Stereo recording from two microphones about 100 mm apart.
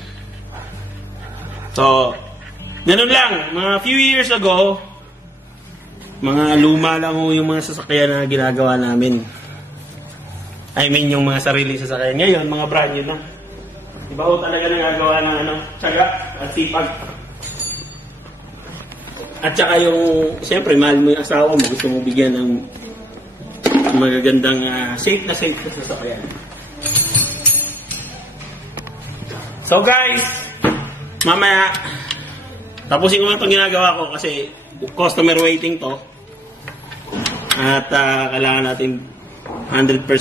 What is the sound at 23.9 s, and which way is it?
A man's voice, 10° left (ahead or behind).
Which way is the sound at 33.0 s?
Centre (ahead or behind).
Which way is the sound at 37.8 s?
Centre (ahead or behind).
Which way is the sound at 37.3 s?
20° left (ahead or behind).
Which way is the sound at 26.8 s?
15° left (ahead or behind).